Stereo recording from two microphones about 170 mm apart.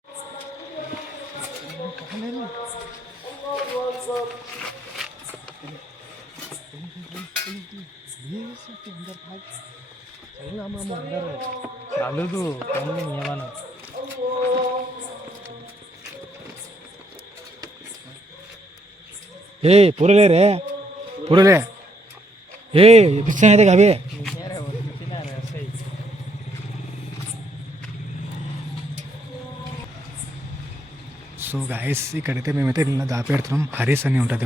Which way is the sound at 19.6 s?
35° right (ahead or behind).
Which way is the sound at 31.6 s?
10° right (ahead or behind).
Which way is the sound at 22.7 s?
35° right (ahead or behind).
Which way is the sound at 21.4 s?
15° right (ahead or behind).